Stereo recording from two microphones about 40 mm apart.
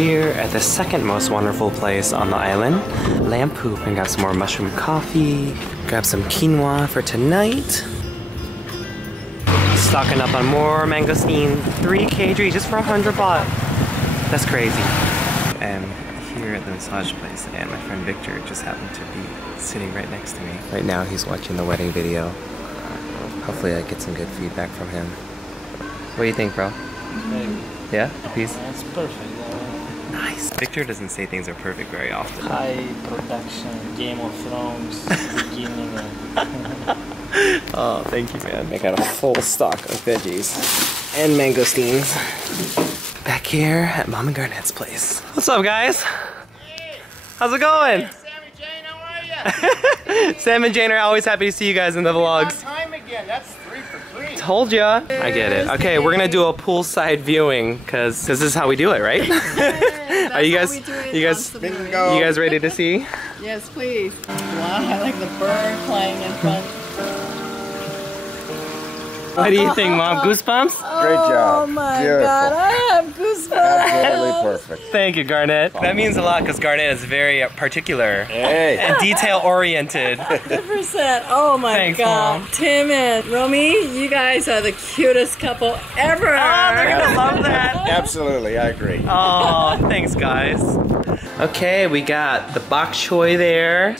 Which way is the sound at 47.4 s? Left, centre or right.
Centre.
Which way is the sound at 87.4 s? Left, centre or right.
Centre.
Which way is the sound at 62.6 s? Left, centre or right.
Centre.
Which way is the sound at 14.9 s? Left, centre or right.
Left.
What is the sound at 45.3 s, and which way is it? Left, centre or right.
Speech, centre.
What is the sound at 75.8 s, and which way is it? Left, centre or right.
Speech, centre.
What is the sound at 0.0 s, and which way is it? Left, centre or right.
Speech, centre.